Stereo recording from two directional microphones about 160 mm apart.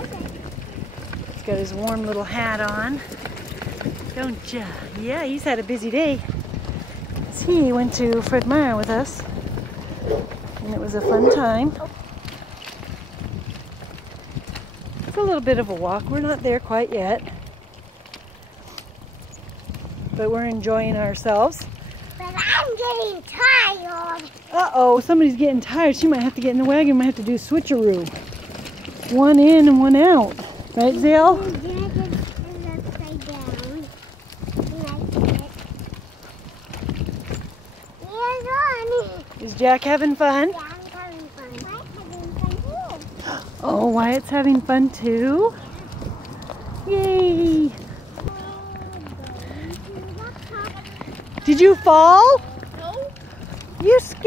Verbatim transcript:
He's got his warm little hat on. Don't ya? Yeah, he's had a busy day. He went to Fred Meyer with us, and it was a fun time. It's a little bit of a walk. We're not there quite yet, but we're enjoying ourselves. But I'm getting tired. Uh-oh, somebody's getting tired. She might have to get in the wagon. Might have to do a switcheroo. One in and one out. Right, Zale? Is Jack having fun? Yeah, I'm having fun. Wyatt's having fun too. Oh, Wyatt's having fun too? Yay! Did you fall? No. You scared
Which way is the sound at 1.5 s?
10° right (ahead or behind).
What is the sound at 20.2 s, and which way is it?
A child's voice, 20° right (ahead or behind).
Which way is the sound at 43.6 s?
Centre (ahead or behind).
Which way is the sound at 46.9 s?
10° right (ahead or behind).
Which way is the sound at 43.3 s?
20° right (ahead or behind).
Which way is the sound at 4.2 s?
5° right (ahead or behind).